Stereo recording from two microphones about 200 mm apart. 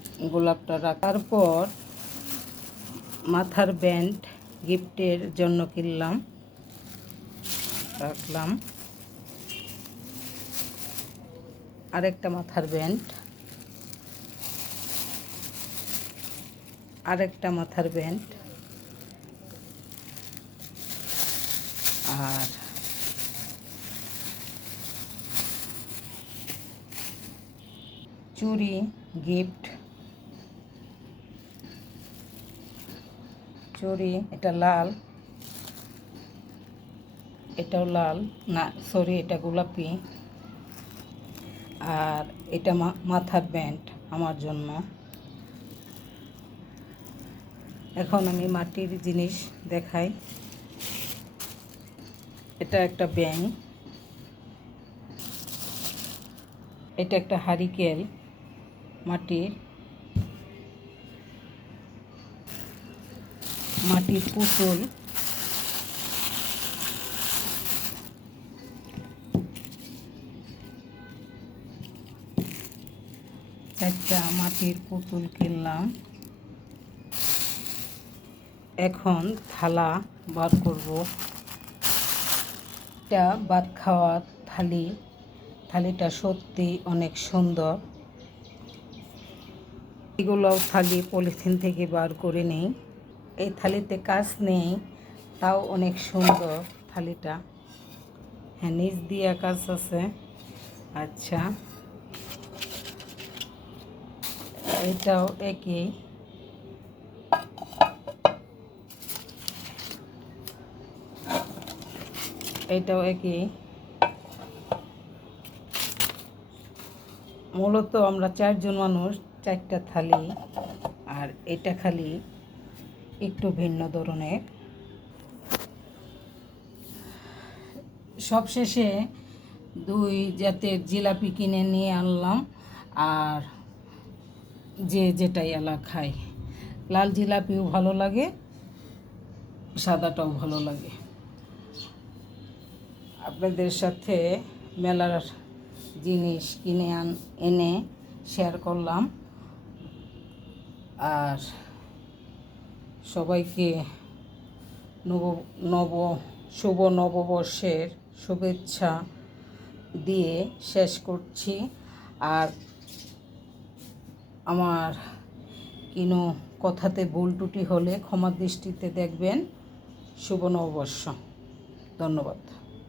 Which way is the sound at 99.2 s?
5° left (ahead or behind).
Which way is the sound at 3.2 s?
5° left (ahead or behind).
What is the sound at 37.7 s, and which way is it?
A woman's voice, centre (ahead or behind).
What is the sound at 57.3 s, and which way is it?
Speech, 5° left (ahead or behind).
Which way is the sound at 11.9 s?
Centre (ahead or behind).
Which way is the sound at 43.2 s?
5° left (ahead or behind).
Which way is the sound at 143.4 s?
5° left (ahead or behind).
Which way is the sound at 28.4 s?
10° left (ahead or behind).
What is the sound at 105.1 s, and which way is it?
A woman's voice, 5° left (ahead or behind).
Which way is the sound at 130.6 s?
Centre (ahead or behind).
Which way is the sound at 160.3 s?
Centre (ahead or behind).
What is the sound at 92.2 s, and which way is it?
Speech, 35° left (ahead or behind).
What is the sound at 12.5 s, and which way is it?
A woman's voice, 15° right (ahead or behind).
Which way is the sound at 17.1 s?
Centre (ahead or behind).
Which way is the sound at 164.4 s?
5° right (ahead or behind).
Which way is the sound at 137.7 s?
Centre (ahead or behind).